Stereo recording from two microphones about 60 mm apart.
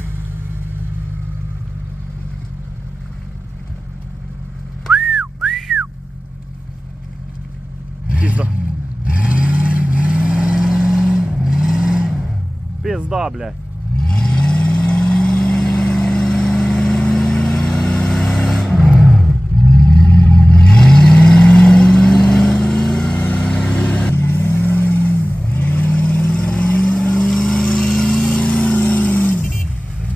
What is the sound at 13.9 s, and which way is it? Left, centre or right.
Vehicle, centre.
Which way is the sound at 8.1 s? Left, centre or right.
Right.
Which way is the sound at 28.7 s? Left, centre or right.
Left.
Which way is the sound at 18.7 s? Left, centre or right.
Centre.